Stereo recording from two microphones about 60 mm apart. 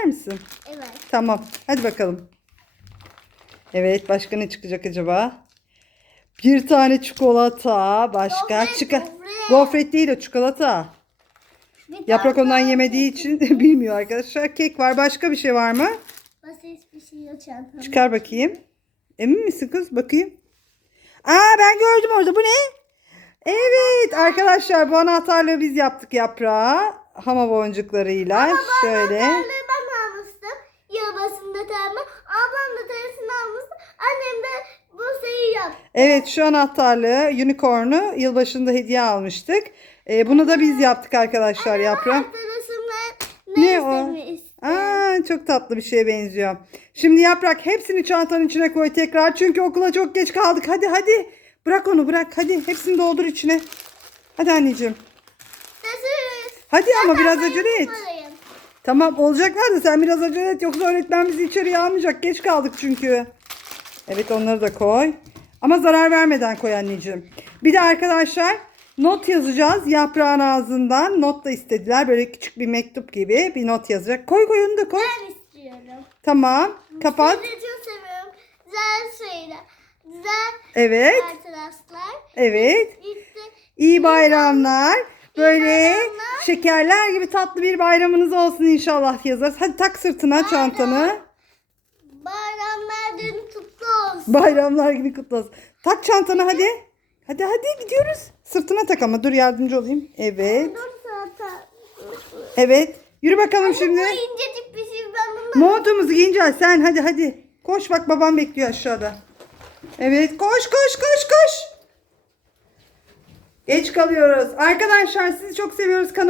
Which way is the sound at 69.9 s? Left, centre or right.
Left.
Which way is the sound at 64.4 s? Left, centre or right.
Left.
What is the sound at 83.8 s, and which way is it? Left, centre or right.
A woman's voice, left.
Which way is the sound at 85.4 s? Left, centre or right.
Left.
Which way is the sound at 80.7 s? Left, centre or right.
Left.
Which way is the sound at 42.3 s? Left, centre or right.
Right.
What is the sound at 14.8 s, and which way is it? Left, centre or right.
A child's voice, left.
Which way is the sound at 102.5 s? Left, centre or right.
Left.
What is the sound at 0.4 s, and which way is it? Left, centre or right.
A child's voice, left.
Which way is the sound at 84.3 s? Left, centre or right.
Left.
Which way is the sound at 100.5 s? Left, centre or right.
Left.